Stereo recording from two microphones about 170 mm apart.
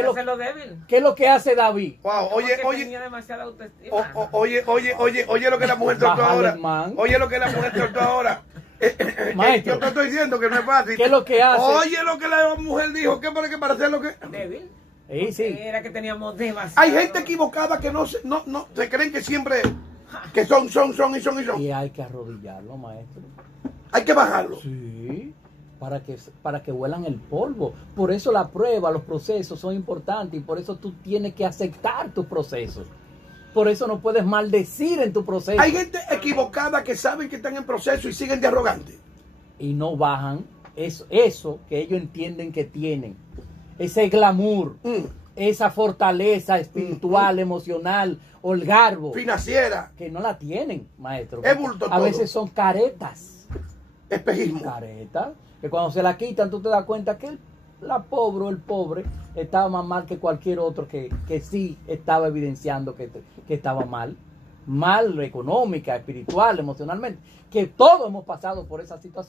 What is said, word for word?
es lo débil. ¿Qué es lo que hace David? Wow, oye, oye, tenía demasiada autoestima. O, o, oye, oye, oye, oye lo que la mujer trató ahora. Man. Oye lo que la mujer trató ahora. Maestro, yo te estoy diciendo que no es fácil. ¿Qué es lo que hace? Oye lo que la mujer dijo. ¿Qué para que para hacer lo que? Débil. Sí, sí. Era que teníamos demasiado. Hay gente equivocada que no se, no, no, se creen que siempre que son, son, son y son y son. Y hay que arrodillarlo, maestro. Hay que bajarlo. Sí. Para que, para que huelan el polvo. Por eso la prueba, los procesos son importantes y por eso tú tienes que aceptar tus procesos. Por eso no puedes maldecir en tu proceso. Hay gente equivocada que saben que están en proceso y siguen de arrogantes. Y no bajan eso, eso que ellos entienden que tienen. Ese glamour, mm. esa fortaleza espiritual, mm. emocional, o el garbo. Financiera. Que no la tienen, maestro. Es bulto todo. A veces son caretas. Espejismo. Caretas. Que cuando se la quitan tú te das cuenta que la pobre o el pobre estaba más mal que cualquier otro que, que sí estaba evidenciando que, que estaba mal. Mal económica, espiritual, emocionalmente. Que todos hemos pasado por esa situación.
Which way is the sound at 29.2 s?
30° right (ahead or behind).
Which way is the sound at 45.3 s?
30° right (ahead or behind).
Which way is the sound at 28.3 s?
10° left (ahead or behind).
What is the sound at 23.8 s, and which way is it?
Speech, 10° left (ahead or behind).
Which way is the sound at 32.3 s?
30° right (ahead or behind).